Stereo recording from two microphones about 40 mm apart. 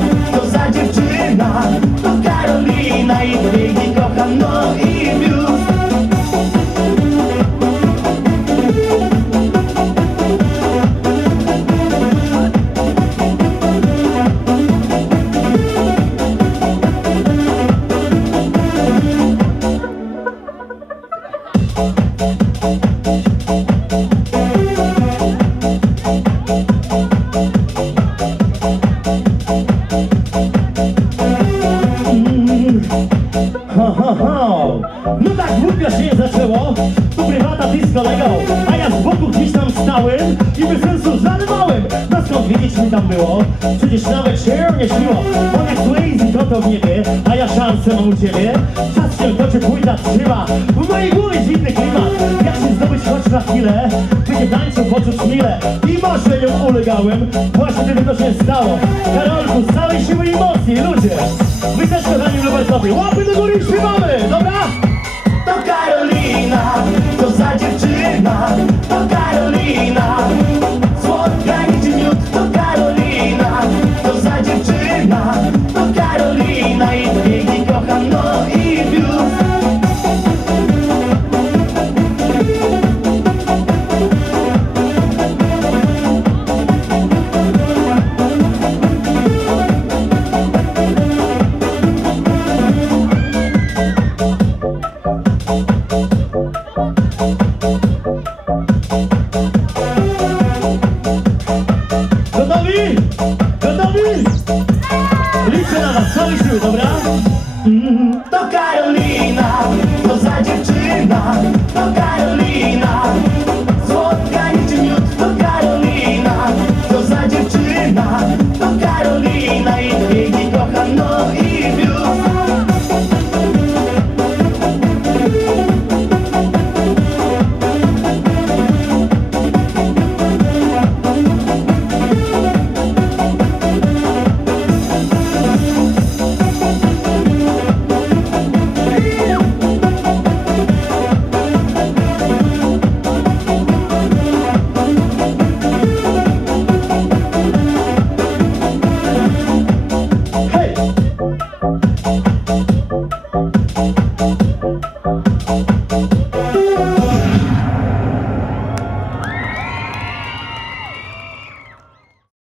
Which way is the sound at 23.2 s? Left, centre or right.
Centre.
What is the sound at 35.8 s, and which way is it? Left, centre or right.
Music, centre.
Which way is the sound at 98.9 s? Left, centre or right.
Centre.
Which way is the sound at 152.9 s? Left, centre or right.
Right.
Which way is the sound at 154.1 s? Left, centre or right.
Centre.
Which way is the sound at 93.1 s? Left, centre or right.
Centre.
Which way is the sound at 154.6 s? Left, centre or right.
Centre.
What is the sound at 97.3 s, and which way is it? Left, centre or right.
Music, right.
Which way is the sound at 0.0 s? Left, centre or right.
Centre.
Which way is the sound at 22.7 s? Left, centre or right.
Centre.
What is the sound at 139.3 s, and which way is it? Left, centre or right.
Music, centre.